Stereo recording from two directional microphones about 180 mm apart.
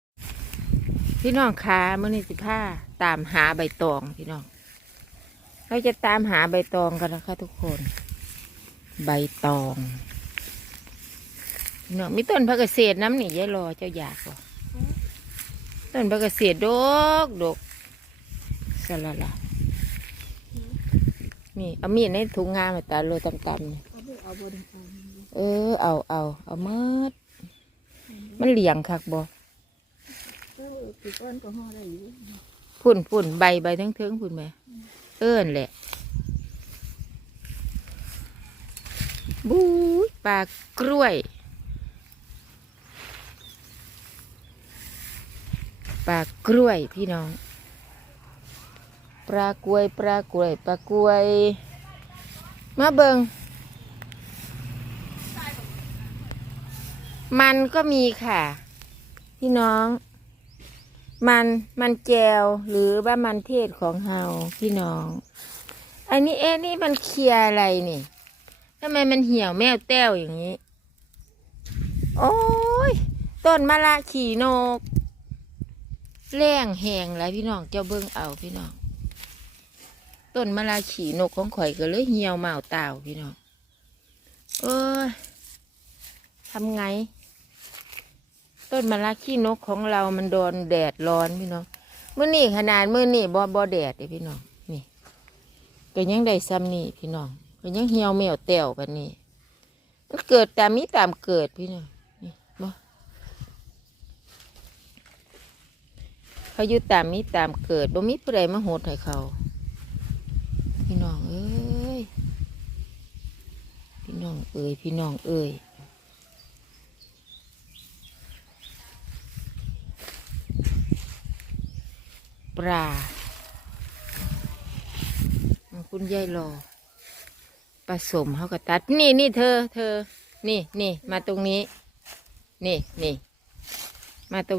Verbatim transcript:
พี่น้องขาเมื่อนี้สิผ้าตามหาใบตองพี่น้องเราจะตามหาใบตองกันนะคะทุกคนใบตองพี่น้องมีต้นผักเกษตรน้ำหนียายรอเจ้าอยากบ่ต้นผักเกษตรดกดกสละละนี่เอามีดในถุงงามมาตาโลต่ำๆเนี่ยเออเอาเอาเอาเมื่อมันเหลี่ยงคักบ่พุ่นพุ่นใบใบทั้งเทิงพุ่นไหมเอิ้นแหละบู๊ปลากล้วยปลากล้วยพี่น้องปลากล้วยปลากล้วยปลากล้วยมาเบิงมันก็มีค่ะพี่น้องมันมันแจวหรือว่ามันเทศของเฮาพี่น้องอันนี้เอ๊ะนี่มันเคลียอะไรนี่ทำไมมันเหี่ยวแมวแต้วอย่างนี้โอ้ยต้นมะละขี่นกแรงแหงไรพี่น้องเจ้าเบิ้งเอาพี่น้องต้นมะละขี่นกของข่อยก็เลยเหี่ยวเมาเต่าพี่น้องเอ้ยทำไงต้นมะละขี้นกของเรามันโดนแดดร้อนพี่น้องเมื่อนี่ขนาดเมื่อนี่บ่บ่แดดเลยพี่น้องนี่ก็ยังได้ซ้ำนี่พี่น้องก็ยังเหี่ยวแมวแต้วกันนี่มันเกิดตามมีตามเกิดพี่น้องนี่บ่เขาอยู่ตามมีตามเกิดบ่มีผู้ใดมาโหดให้เขาพี่น้องเอ้ยพี่น้องเอ้ยพี่น้องเอ้ยปลาคุณยายรอผสมเขาก็ตัดนี่นี่เธอเธอนี่นี่มาตรงนี้นี่นี่มาตรง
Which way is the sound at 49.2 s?
5° right (ahead or behind).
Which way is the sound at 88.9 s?
5° left (ahead or behind).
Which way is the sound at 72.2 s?
15° left (ahead or behind).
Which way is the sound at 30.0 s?
60° right (ahead or behind).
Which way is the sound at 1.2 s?
5° right (ahead or behind).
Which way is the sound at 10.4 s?
65° right (ahead or behind).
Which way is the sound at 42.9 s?
5° right (ahead or behind).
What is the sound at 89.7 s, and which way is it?
Speech, 5° left (ahead or behind).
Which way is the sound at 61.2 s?
10° left (ahead or behind).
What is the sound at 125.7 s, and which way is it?
Speech, centre (ahead or behind).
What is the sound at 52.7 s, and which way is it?
Speech, 15° left (ahead or behind).